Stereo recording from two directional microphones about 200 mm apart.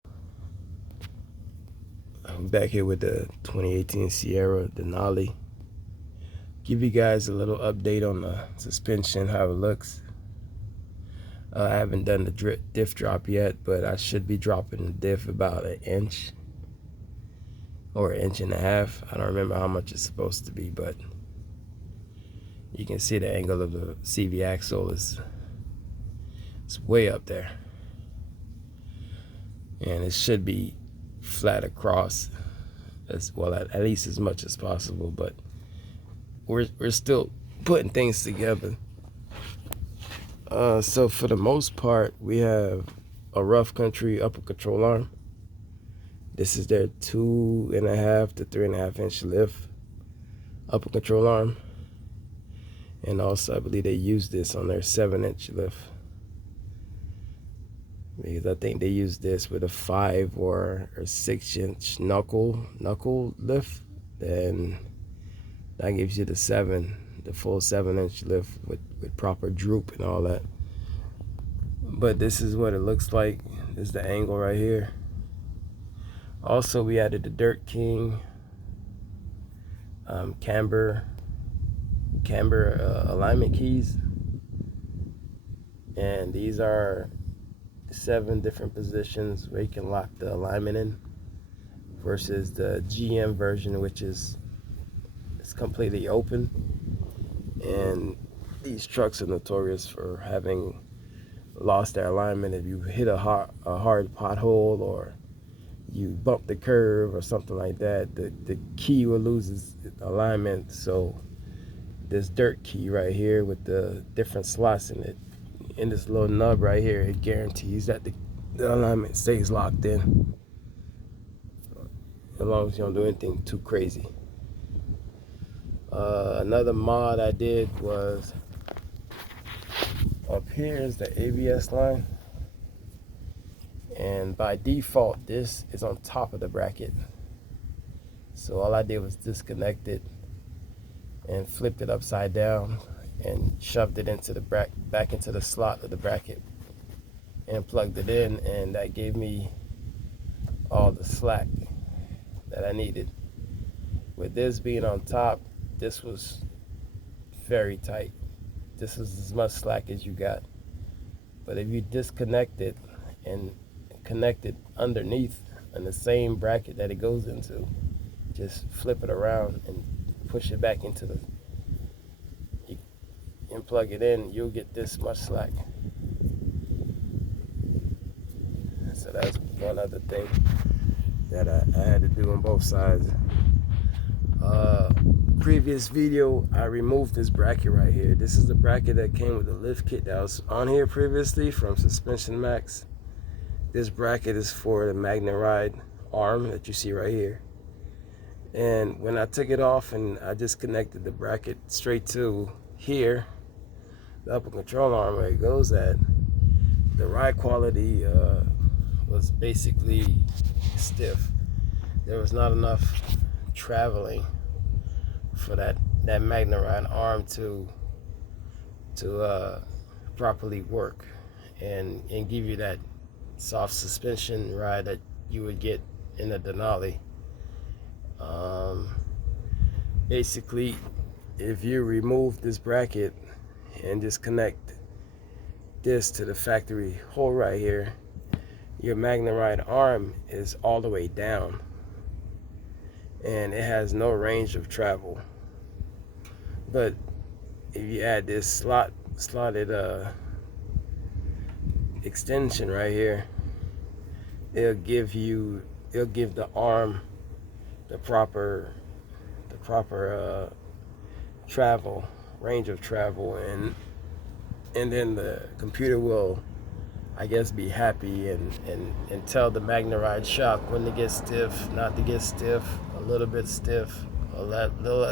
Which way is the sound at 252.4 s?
5° right (ahead or behind).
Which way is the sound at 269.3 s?
Centre (ahead or behind).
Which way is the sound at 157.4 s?
10° left (ahead or behind).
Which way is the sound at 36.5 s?
Centre (ahead or behind).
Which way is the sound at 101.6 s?
5° left (ahead or behind).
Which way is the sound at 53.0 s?
5° right (ahead or behind).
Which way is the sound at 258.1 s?
5° right (ahead or behind).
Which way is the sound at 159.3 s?
10° left (ahead or behind).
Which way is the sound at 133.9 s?
15° left (ahead or behind).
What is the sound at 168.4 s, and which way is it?
Speech, 5° left (ahead or behind).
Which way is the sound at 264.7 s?
5° right (ahead or behind).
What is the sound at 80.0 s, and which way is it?
Speech, 5° right (ahead or behind).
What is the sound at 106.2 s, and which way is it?
Speech, 5° left (ahead or behind).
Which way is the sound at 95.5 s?
10° right (ahead or behind).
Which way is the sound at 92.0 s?
10° right (ahead or behind).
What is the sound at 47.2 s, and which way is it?
Speech, 25° right (ahead or behind).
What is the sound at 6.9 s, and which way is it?
Speech, 10° left (ahead or behind).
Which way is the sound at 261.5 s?
5° right (ahead or behind).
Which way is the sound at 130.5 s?
15° left (ahead or behind).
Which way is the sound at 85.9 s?
5° right (ahead or behind).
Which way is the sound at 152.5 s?
10° left (ahead or behind).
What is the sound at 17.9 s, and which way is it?
Speech, 5° left (ahead or behind).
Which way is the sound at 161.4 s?
10° left (ahead or behind).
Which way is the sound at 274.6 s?
Centre (ahead or behind).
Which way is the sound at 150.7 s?
10° left (ahead or behind).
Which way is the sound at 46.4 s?
5° right (ahead or behind).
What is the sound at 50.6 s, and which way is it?
Speech, 5° right (ahead or behind).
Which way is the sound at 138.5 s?
10° left (ahead or behind).